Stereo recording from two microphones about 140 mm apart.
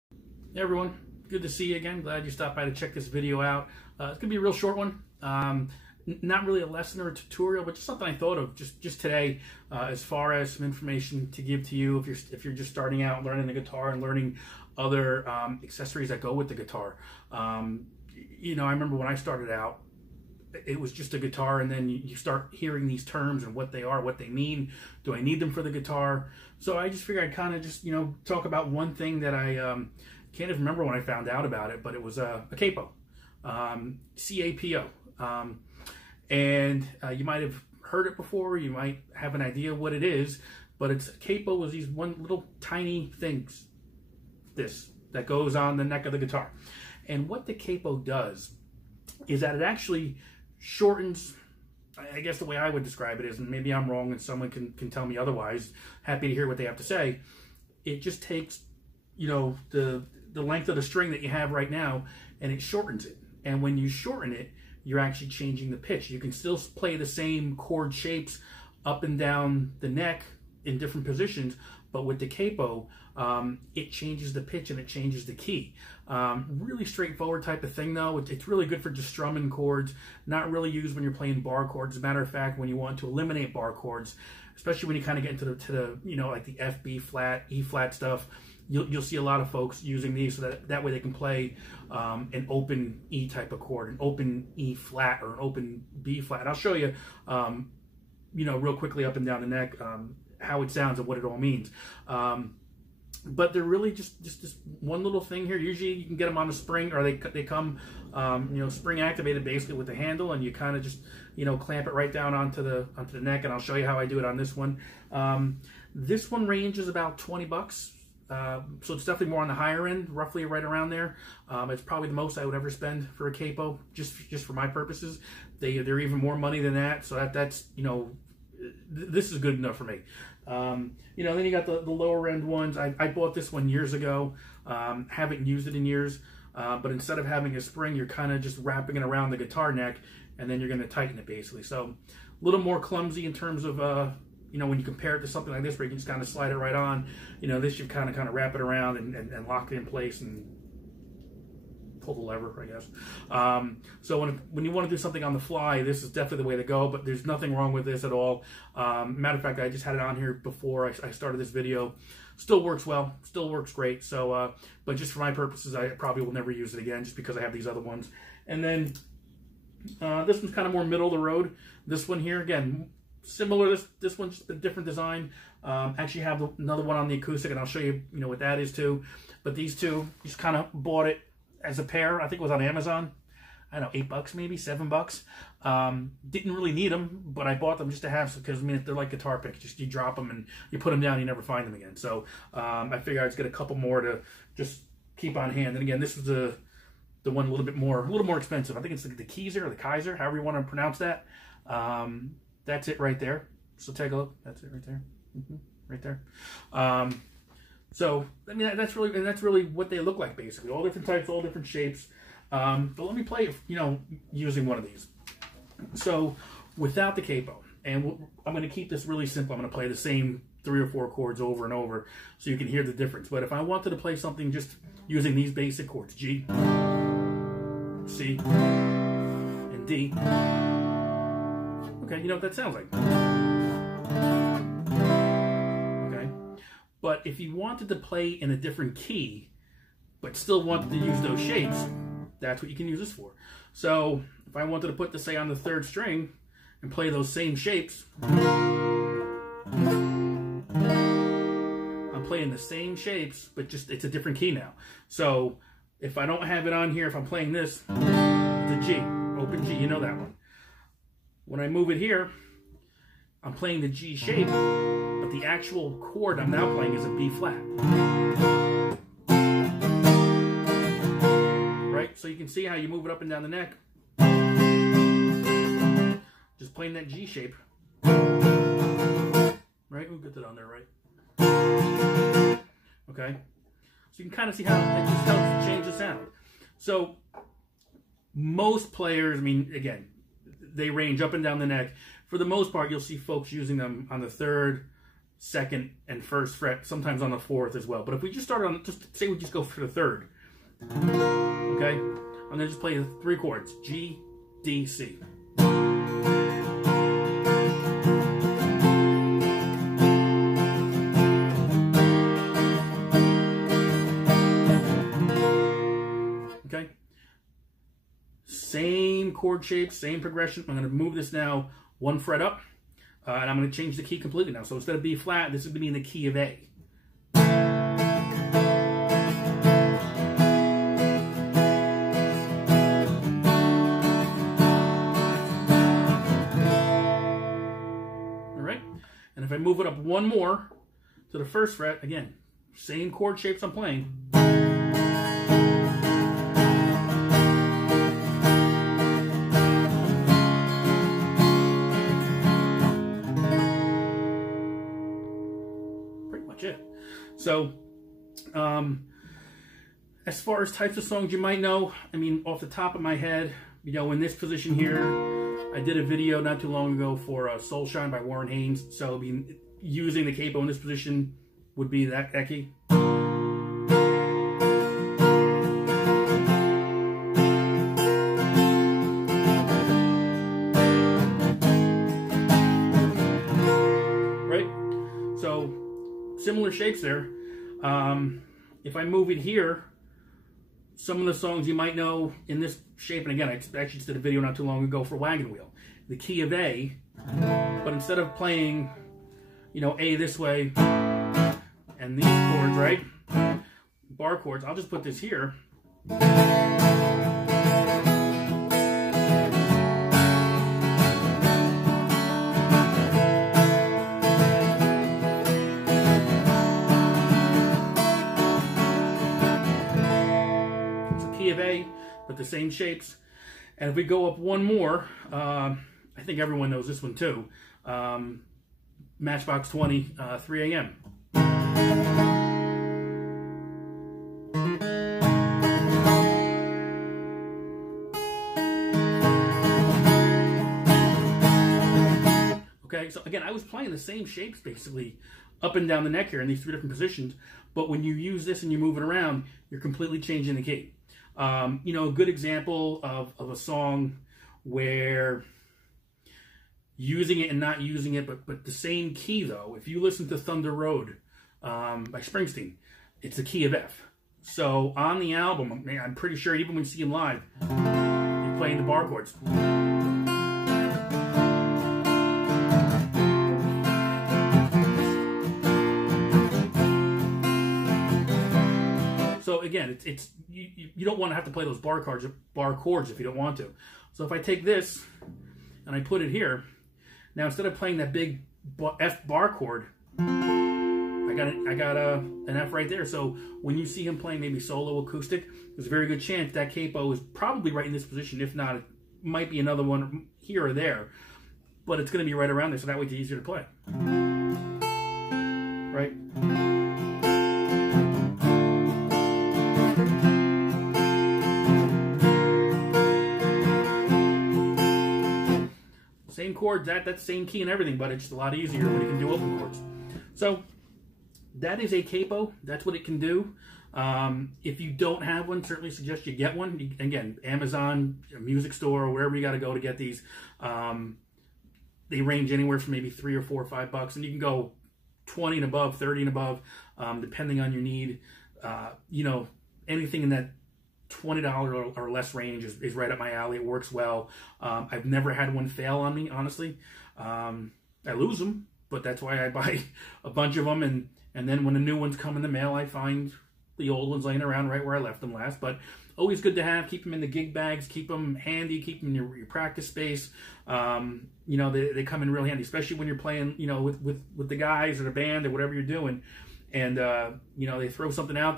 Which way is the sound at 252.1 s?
10° left (ahead or behind).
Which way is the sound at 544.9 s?
10° left (ahead or behind).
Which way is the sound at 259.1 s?
Centre (ahead or behind).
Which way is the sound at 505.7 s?
15° left (ahead or behind).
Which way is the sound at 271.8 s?
15° left (ahead or behind).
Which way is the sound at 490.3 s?
25° left (ahead or behind).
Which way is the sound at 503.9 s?
20° left (ahead or behind).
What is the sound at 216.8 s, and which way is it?
Speech, 10° left (ahead or behind).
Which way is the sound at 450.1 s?
10° left (ahead or behind).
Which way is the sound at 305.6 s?
20° left (ahead or behind).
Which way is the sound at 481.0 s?
10° left (ahead or behind).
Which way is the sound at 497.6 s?
10° left (ahead or behind).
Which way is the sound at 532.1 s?
10° left (ahead or behind).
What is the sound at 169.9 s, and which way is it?
Speech, 15° left (ahead or behind).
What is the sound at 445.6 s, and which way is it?
Speech, 10° left (ahead or behind).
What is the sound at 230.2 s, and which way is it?
Music, 25° left (ahead or behind).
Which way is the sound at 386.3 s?
10° left (ahead or behind).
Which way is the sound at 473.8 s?
20° left (ahead or behind).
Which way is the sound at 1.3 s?
10° left (ahead or behind).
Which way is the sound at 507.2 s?
20° left (ahead or behind).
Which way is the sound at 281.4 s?
20° left (ahead or behind).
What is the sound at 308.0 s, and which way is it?
Music, 20° left (ahead or behind).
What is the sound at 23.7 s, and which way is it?
Speech, 10° left (ahead or behind).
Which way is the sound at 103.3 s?
10° left (ahead or behind).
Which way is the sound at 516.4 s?
10° left (ahead or behind).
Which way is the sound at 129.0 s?
10° left (ahead or behind).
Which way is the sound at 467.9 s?
20° left (ahead or behind).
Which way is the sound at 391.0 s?
10° left (ahead or behind).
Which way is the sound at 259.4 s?
15° left (ahead or behind).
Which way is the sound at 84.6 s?
10° left (ahead or behind).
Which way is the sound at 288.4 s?
10° left (ahead or behind).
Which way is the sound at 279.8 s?
10° left (ahead or behind).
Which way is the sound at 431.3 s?
20° left (ahead or behind).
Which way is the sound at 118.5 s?
10° left (ahead or behind).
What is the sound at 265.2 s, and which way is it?
Music, 10° left (ahead or behind).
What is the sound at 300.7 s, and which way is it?
Music, 20° left (ahead or behind).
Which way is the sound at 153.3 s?
10° left (ahead or behind).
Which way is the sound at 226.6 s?
20° left (ahead or behind).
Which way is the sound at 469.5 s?
20° left (ahead or behind).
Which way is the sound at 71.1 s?
10° left (ahead or behind).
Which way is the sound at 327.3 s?
20° left (ahead or behind).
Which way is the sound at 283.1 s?
10° left (ahead or behind).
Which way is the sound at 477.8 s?
20° left (ahead or behind).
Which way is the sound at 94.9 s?
10° left (ahead or behind).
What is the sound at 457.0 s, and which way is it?
Speech, 10° left (ahead or behind).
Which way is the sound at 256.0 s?
10° left (ahead or behind).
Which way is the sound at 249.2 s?
20° left (ahead or behind).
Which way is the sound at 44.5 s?
10° left (ahead or behind).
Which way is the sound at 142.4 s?
10° left (ahead or behind).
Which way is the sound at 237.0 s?
10° left (ahead or behind).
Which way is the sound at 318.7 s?
10° left (ahead or behind).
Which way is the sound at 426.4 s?
10° left (ahead or behind).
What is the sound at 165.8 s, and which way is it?
Speech, 10° left (ahead or behind).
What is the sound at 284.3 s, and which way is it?
Speech, 10° left (ahead or behind).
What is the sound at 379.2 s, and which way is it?
Music, 20° left (ahead or behind).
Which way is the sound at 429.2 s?
10° left (ahead or behind).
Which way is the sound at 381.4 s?
20° left (ahead or behind).